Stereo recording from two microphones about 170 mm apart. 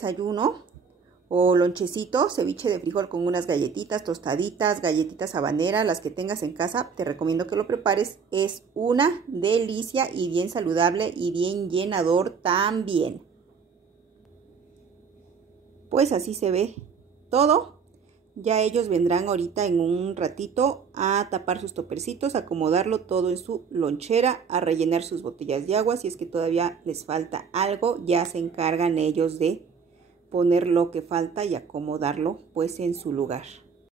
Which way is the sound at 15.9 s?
40° right (ahead or behind).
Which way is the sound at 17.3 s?
40° right (ahead or behind).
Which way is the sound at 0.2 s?
25° right (ahead or behind).